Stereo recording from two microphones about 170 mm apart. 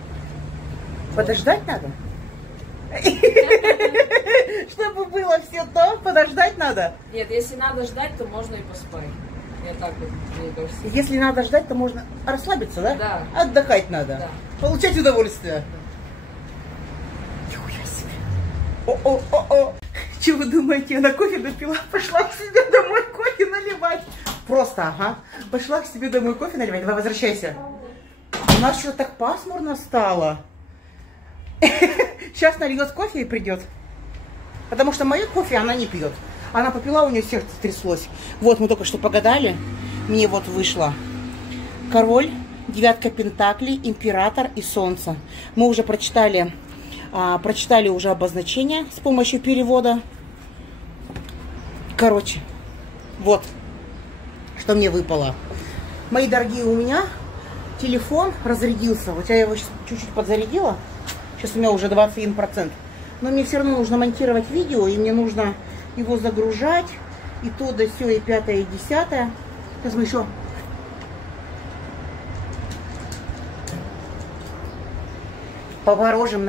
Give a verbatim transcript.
Подождать надо? Чтобы было все то, подождать надо? Нет, если надо ждать, то можно и поспать. Я так вот, мне кажется. Если надо ждать, то можно расслабиться, да? Да. Отдыхать надо. Да. Получать удовольствие. Да. Нихуя себе. О-о-о-о. Что вы думаете, я на кофе допила? Пошла к себе домой кофе наливать. Просто, ага. Пошла к себе домой кофе наливать. Давай, возвращайся. У нас что-то так пасмурно стало. Сейчас нальет кофе и придет. Потому что мое кофе она не пьет. Она попила, у нее сердце тряслось. Вот, мы только что погадали. Мне вот вышло король, девятка пентаклей, император и солнце. Мы уже прочитали, а, прочитали уже обозначение с помощью перевода. Короче, вот, что мне выпало. Мои дорогие, у меня телефон разрядился. Вот я его сейчас чуть-чуть подзарядила. Сейчас у меня уже двадцать один процент. Но мне все равно нужно монтировать видео, и мне нужно его загружать. И то, да сё, и пятое, и десятое. Сейчас мы еще... поворожим.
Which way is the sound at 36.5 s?
10° left (ahead or behind).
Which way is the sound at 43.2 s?
30° left (ahead or behind).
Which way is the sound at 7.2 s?
35° left (ahead or behind).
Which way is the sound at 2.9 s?
15° left (ahead or behind).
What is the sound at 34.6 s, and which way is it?
Speech, centre (ahead or behind).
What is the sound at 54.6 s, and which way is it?
Speech, 20° left (ahead or behind).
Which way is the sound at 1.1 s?
10° left (ahead or behind).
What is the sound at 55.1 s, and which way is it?
A man's voice, 45° left (ahead or behind).